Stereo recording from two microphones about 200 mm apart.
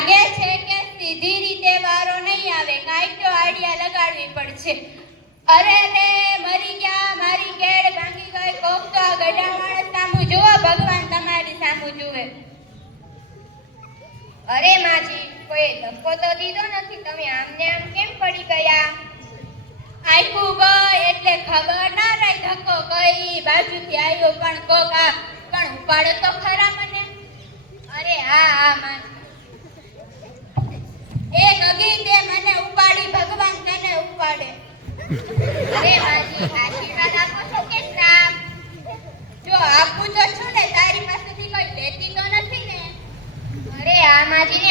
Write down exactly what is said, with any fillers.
લાગે છે કે સીધી રીતે વારો નહીં આવે, કાંઈક તો આઈડિયા લગાડવી પડશે. અરે રે મરી ગયા, મારી કેડ ભાંગી ગઈ, કોક તો આ ગઢા માણસ સામું જુઓ, ભગવાન તમારી સામું જુએ. અરે માજી, કોઈ ધક્કો તો દીધો નથી, તમે આમને આમ કેમ પડી ગયા? આખું ગઈ એટલે ખબર ના રહી ધક્કો કઈ બાજુથી આવ્યો, પણ કોક આ પણ ઉપાડે તો ખરા મને. અરે હા હા માં, એ ગગી તે મને ઉપાડી, ભગવાન તને ઉપાડે. અરે માજી, આશીર્વાદ આપો છો કે શ્રાપ? જો આપું તો છું ને, તારી પાસેથી કોઈ લેતી તો નથી ને. અરે આ માજી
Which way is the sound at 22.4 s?
50° right (ahead or behind).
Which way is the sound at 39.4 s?
55° right (ahead or behind).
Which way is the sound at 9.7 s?
45° right (ahead or behind).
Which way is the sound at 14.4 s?
45° right (ahead or behind).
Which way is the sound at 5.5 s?
50° right (ahead or behind).